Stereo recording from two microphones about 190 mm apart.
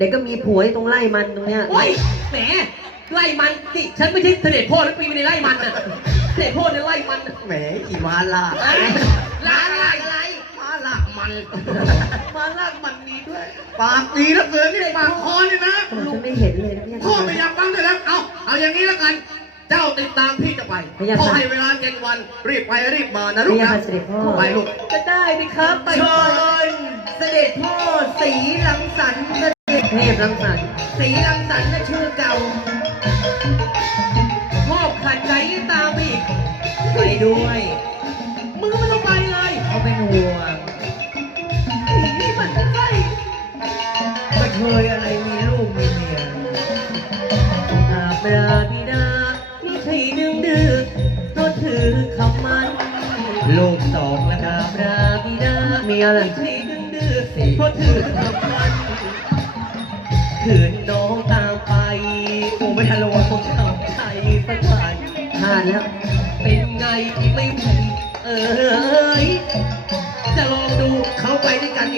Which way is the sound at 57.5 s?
55° left (ahead or behind).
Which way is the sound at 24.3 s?
65° left (ahead or behind).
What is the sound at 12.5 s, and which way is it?
Speech, 65° left (ahead or behind).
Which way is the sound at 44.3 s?
60° left (ahead or behind).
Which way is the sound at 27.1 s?
65° left (ahead or behind).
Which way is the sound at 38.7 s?
60° left (ahead or behind).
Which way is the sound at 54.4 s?
55° left (ahead or behind).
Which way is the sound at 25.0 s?
65° left (ahead or behind).